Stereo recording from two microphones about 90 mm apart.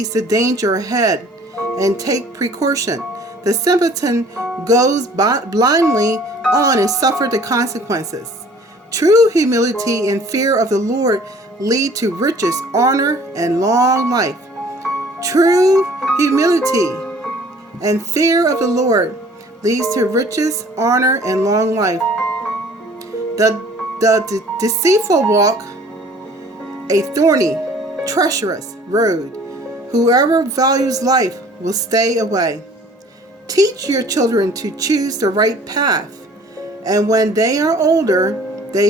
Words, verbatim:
the danger ahead and take precaution. The simpleton goes blindly on and suffers the consequences. True humility and fear of the Lord lead to riches, honor, and long life. True humility and fear of the Lord leads to riches, honor, and long life. The, the de- deceitful walk a thorny, treacherous road. Whoever values life will stay away. Teach your children to choose the right path, and when they are older, they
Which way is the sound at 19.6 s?
40° right (ahead or behind).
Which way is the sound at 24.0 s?
40° right (ahead or behind).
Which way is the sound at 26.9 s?
40° right (ahead or behind).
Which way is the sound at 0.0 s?
40° right (ahead or behind).